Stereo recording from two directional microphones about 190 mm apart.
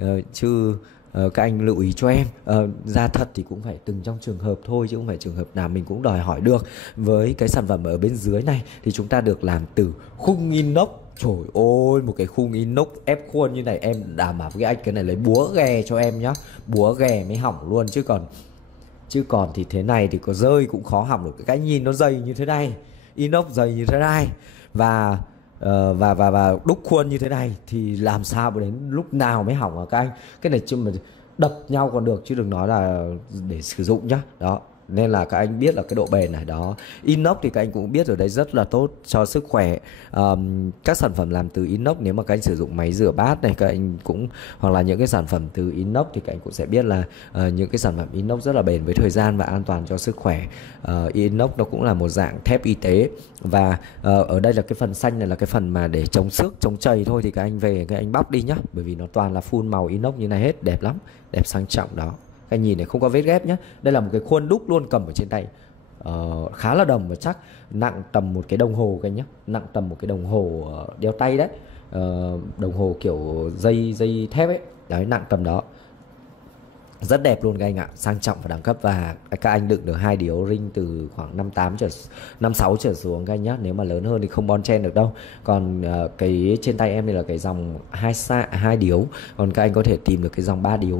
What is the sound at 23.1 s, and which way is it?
A man's voice, 50° left (ahead or behind).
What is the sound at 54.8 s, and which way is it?
Speech, 40° left (ahead or behind).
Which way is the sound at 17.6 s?
50° left (ahead or behind).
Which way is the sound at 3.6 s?
25° left (ahead or behind).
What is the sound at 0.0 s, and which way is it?
Speech, 55° left (ahead or behind).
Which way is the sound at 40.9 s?
55° left (ahead or behind).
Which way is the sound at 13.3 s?
30° left (ahead or behind).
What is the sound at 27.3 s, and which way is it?
A man's voice, 40° left (ahead or behind).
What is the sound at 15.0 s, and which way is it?
Speech, 50° left (ahead or behind).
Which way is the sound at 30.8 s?
25° left (ahead or behind).